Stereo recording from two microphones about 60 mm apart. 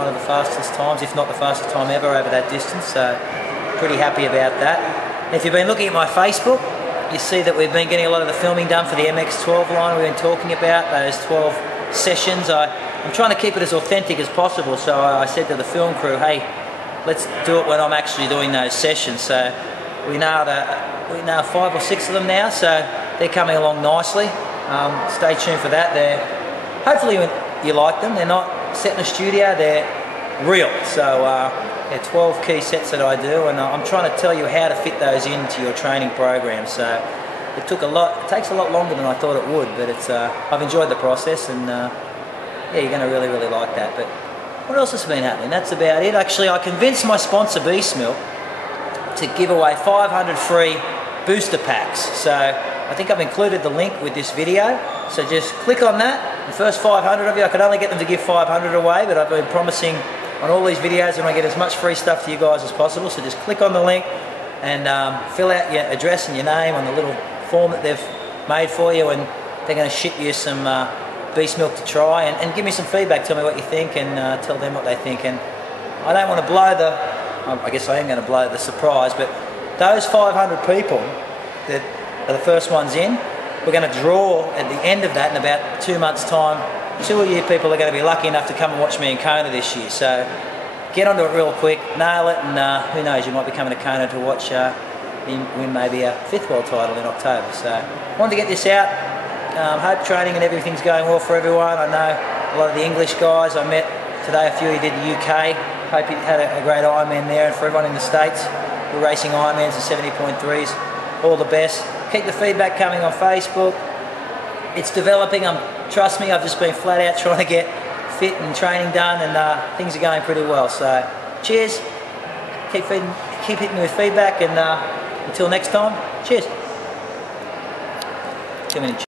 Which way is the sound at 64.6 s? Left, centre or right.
Centre.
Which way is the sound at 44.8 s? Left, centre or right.
Centre.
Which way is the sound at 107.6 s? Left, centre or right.
Centre.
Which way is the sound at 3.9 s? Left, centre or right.
Centre.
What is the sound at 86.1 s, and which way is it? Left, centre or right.
A man's voice, centre.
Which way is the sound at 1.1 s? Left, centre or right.
Centre.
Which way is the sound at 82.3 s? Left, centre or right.
Centre.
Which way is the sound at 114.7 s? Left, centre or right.
Centre.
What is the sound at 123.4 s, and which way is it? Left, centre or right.
A man's voice, centre.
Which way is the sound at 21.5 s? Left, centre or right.
Centre.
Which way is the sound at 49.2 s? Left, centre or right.
Centre.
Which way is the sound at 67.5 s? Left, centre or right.
Centre.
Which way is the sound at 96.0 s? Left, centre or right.
Centre.